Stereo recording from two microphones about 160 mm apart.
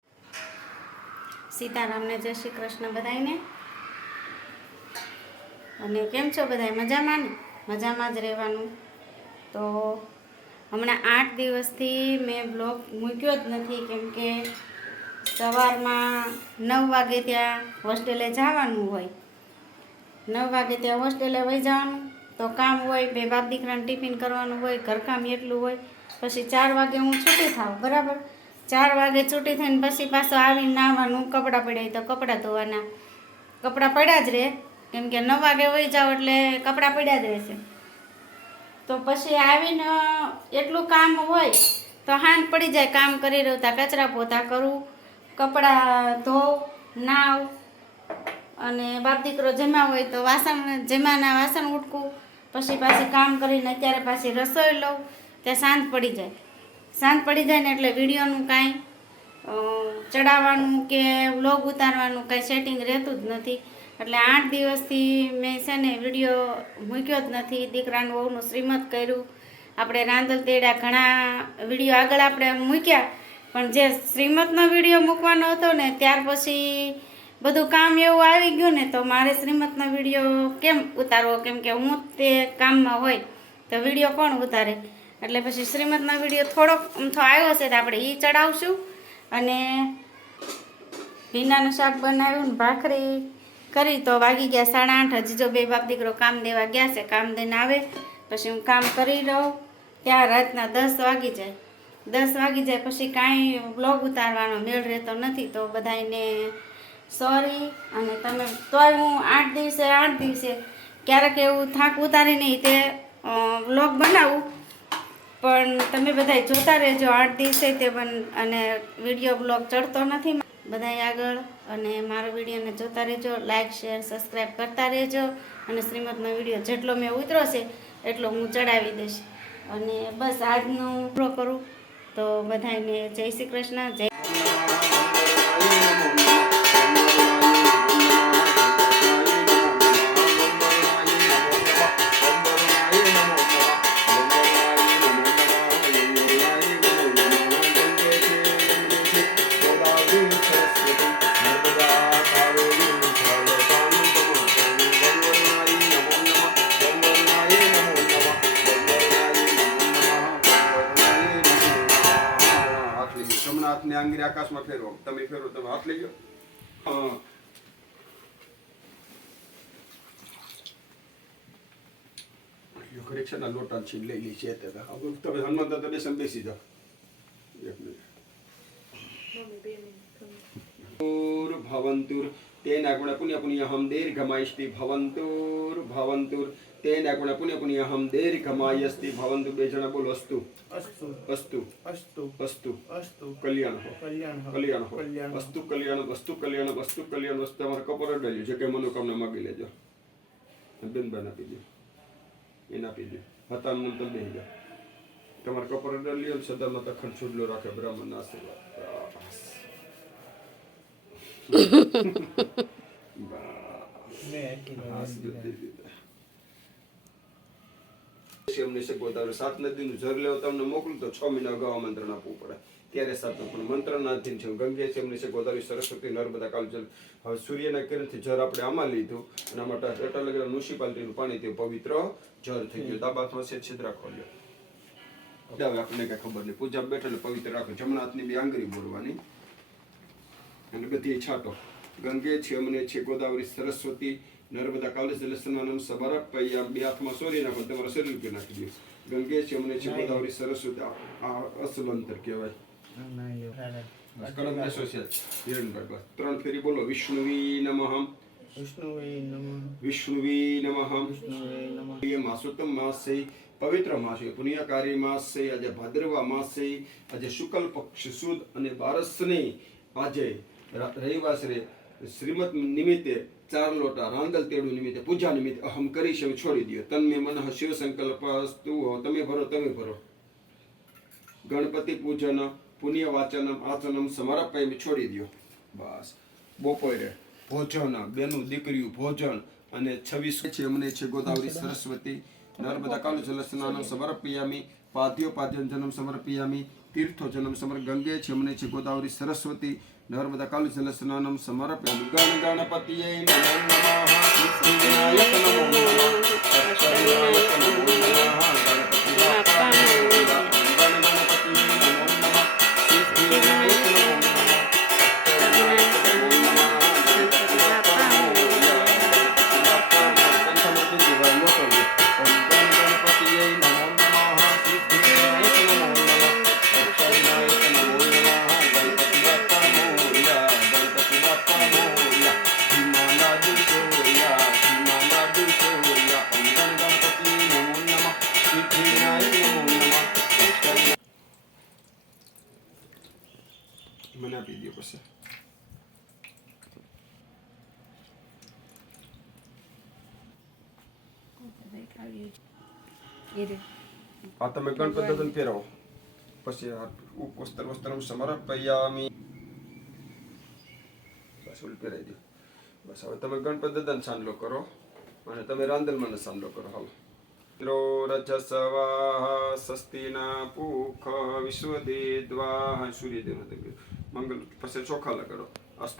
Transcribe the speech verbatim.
સીતારામને જય શ્રી કૃષ્ણ બધાને. અને કેમ છો બધા? મજામાં ને? મજામાં જ રહેવાનું. તો હમણાં આઠ દિવસથી મેં બ્લોગ મૂક્યો જ નથી, કેમ કે સવારમાં નવ વાગે ત્યાં હોસ્ટેલે જવાનું હોય. નવ વાગે ત્યાં હોસ્ટેલે વહી જવાનું, તો કામ હોય, બે બાપ દીકરાને ટિફિન કરવાનું હોય, ઘરકામ એટલું હોય. પછી ચાર વાગે હું છૂટી થાવ, બરાબર. ચાર વાગે છૂટી થઈને પછી પાછું આવીને નાહવાનું, કપડાં પડ્યા તો કપડાં ધોવાના. કપડાં પડ્યા જ રહે, કેમ કે નવ વાગે વહી જાવ એટલે કપડાં પડ્યા જ રહેશે. તો પછી આવીને એટલું કામ હોય તો હાંજ પડી જાય. કામ કરી રહેતા કચરા પોતા કરું, કપડાં ધોવ, નાવ, અને બાપ દીકરો જમ્યા હોય તો વાસણ જમ્યાના વાસણ ઉટકું, પછી પાછી કામ કરીને અત્યારે પાછી રસોઈ લઉં, ત્યાં સાંજ પડી જાય. સાંજ પડી જાય ને એટલે વિડીયોનું કાંઈ ચડાવવાનું કે વ્લોગ ઉતારવાનું કાંઈ સેટિંગ રહેતું જ નથી. એટલે આઠ દિવસથી મેં છે ને વિડીયો મૂક્યો જ નથી. દીકરાનું વહુનું શ્રીમત કર્યું, આપણે રાંદલ તેડા ઘણા વિડીયો આગળ આપણે મૂક્યા, પણ જે શ્રીમતનો વિડીયો મૂકવાનો હતો ને ત્યાર પછી બધું કામ એવું આવી ગયું ને, તો મારે શ્રીમતનો વિડીયો કેમ ઉતારવો, કેમ કે હું તે કામમાં હોય તો વિડીયો કોણ ઉતારે. એટલે પછી શ્રીમતનો વિડીયો થોડોક અમથો આવ્યો છે તો આપણે એ ચડાવશું. અને ભીંડાનું શાક બનાવ્યું ને ભાખરી કરી તો વાગી ગયા સાડા આઠ. હજી જો બે બાપ દીકરો કામ દેવા ગયા છે, કામ દઈને આવે પછી હું કામ કરી રહું ત્યાં રાતના દસ વાગી જાય. દસ વાગી જાય પછી કાંઈ બ્લોગ ઉતારવાનો મેળ રહેતો નથી. તો બધાને સોરી. અને તમે તોય હું આઠ દિવસે આઠ દિવસે ક્યારેક એવું થાક ઉતારી નહીં તે બ્લોગ બનાવું, પણ તમે બધા જોતા રહેજો. આઠ દિવસે તે બન અને વિડીયો બ્લોગ ચડતો નથી બધા આગળ. અને મારો વિડીયોને જોતા રહેજો, લાઇક શેર સબસ્ક્રાઈબ કરતા રહેજો. અને શ્રીમતનો વિડીયો જેટલો મેં ઉતરો છે એટલો હું ચડાવી દઈશ. અને બસ આજનું પૂરો કરું. તો બધાને જય શ્રી કૃષ્ણ. જય ને આંગળી આકાશમાં ફેરવો. તમે ફેરવો, તમે હાથ લઈ ગયો. કરેક્શન લોટા છીન લઈ લી છે. તમે હનુમાન દાદા બેસન બેસી જાઓ. એક મિનિટ. ભવંતુર તેન ગુણ પુણ્ય પુણ્યહમ દીર્ઘમાયસ્તિ ભવંતુર ભવંતુર તેન ગુણ પુણ્ય પુણ્યહમ દીર્ઘમાયસ્તિ ભવંતુ. બે જણા બોલો અસ્તુ અસ્તુ અસ્તુ અસ્તુ અસ્તુ અસ્તુ કલ્યાણ હો કલ્યાણ હો કલ્યાણ હો અસ્તુ કલ્યાણ અસ્તુ કલ્યાણ અસ્તુ કલ્યાણ વસ્તુ. તમારે કપોર ડલ્યું છે કે મનોકામના માગી લેજો. બેન બા આપી દો, એને આપી દો. હતા મન તો બેસી જાઓ. તમારા કપડા લ્યો, સદામાં અખંડ છોડલો રાખે બ્રાહ્મણના આશીર્વાદ. સાત નદીનું જર લેવા તમને મોકલું તો છ મહિના અગાઉ આમંત્રણ આપવું પડે, ત્યારે સાતનું પણ મંત્રનાથી છે. ગંગે છે એમની છે ગોદાવરી, સરસ્વતી, નર્મદા, કાલજલ. હવે સૂર્યના કિરણથી જર આપણે આમાં લીધું અને આમાં અટલ મ્યુનિસિપાલિટીનું પાણી તે પવિત્ર જર થઈ ગયું. તાબાથમાં છે છિદ્રા ખોલ્યો. હવે આપણને કઈ ખબર નહીં. પૂજા બેઠો એટલે પવિત્ર રાખો. જમણા હાથની બે આંગળી બોલવાની અને બધી છાંટો. ગંગે છે અમને છે ગોદાવરી, સરસ્વતી, નર્મદા, કાલજલ સ્નાનમ સમર્પયામિ. બે હાથમાં સોરી નાખો, તમારા શરીર ઉપર નાખી દો. ગંગે છે અમને છે ગોદાવરી, સરસ્વતી. આ અસલંતર કહેવાય. ત્રણ ફેરી બોલો. વિષ્ણુવી નમઃ, વિષ્ણુવી નમઃ, વિષ્ણુવી નમઃ. એ માસોત્તમ માસ છે, પવિત્ર માસ છે, પુણ્યકારી માસ છે. આજે ભાદરવા માસ છે. આજે શુક્લ પક્ષ સુદ અને બારસની આજે રવિવાસરે શ્રીમદ નિમિત્તે ચાર લોટા રાંગલ તેડું નિમિત્તે પૂજા નિમિત્તે અહમ કરી છે છોડી દો. તન્મે મનઃ શિવ સંકલ્પસ્તુ. તમે ભરો, તમે ભરો. ગણપતિ પૂજન પુણ્ય વાચનમ આચનમ સમર્પયામિ છોડી દો. બસ બપોરે ભોજન, બેનું દીકરીયું ભોજન. અને છવ્વીસ છે અમને છે ગોદાવરી, સરસ્વતી, નર્મદા, કાલજલ સ્નાનમ સમર્પયામિ. પાદ્યો પાદ્યંજનમ સમર્પયામિ. તીર્થોજનમ સમર. ગંગે છે અમને છે ગોદાવરી, સરસ્વતી, નર્મદા, કાલજલ સ્નાનમ સમર્પયામિ. ગણ ગણપતિયે નમઃ, વિનાયક નમો નમઃ, અક્ષરનાયક નમો નમઃ, ગણપતિ બાપા નમો નમઃ, ગણ ગણપતિયે નમો નમઃ, સિદ્ધિવિનાયક નમો નમઃ, અક્ષરનાયક નમો નમઃ, ગણપતિ બાપા નમો નમઃ, ગણપતિ બાપા નમો નમઃ. ગણ ગણપતિયે નમો નમઃ, સિદ્ધિવિનાયક નમો નમઃ, અક્ષરનાયક નમો નમઃ, ગણપતિ બાપા મોરયા, ગણપતિ બાપા મોરયા. Himalaya soya, Himalaya soya. ઓમ ગણ ગણપતિ નમો નમઃ, સિદ્ધિવિનાયક નમો નમઃ. મને આપી દો પછી. આ તમે ગણપતિ દાદાને પહેરાવો પછી વસ્ત્ર વસ્ત્રમ સમર્પયામિ. બસ ઓલી પહેરાવી દો. બસ હવે તમે ગણપતિ દાદાને સાંડલો કરો અને તમે રાંદલમાં સાંડલો કરો. હાલો. રજસવાહ સ્વસ્તિના પૂખ વિશ્વદેદ્વાહ. સૂર્યદેવ મંગલ પછી ચોખા લગાડો.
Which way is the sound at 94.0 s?
15° left (ahead or behind).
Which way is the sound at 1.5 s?
Centre (ahead or behind).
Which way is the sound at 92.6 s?
10° right (ahead or behind).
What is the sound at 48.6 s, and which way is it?
Speech, 10° left (ahead or behind).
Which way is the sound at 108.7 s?
10° left (ahead or behind).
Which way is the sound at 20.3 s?
20° left (ahead or behind).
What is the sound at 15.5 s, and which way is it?
A woman's voice, 10° left (ahead or behind).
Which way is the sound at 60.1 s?
5° left (ahead or behind).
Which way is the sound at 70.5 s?
5° left (ahead or behind).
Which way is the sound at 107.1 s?
10° left (ahead or behind).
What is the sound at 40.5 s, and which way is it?
A woman's voice, 10° left (ahead or behind).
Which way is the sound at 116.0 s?
10° left (ahead or behind).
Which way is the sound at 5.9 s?
Centre (ahead or behind).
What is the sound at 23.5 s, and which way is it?
A woman's voice, centre (ahead or behind).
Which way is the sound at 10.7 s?
5° left (ahead or behind).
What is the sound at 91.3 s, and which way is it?
A woman's voice, 15° left (ahead or behind).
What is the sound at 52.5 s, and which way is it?
A woman's voice, 15° left (ahead or behind).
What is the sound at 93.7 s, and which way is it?
A woman's voice, 15° left (ahead or behind).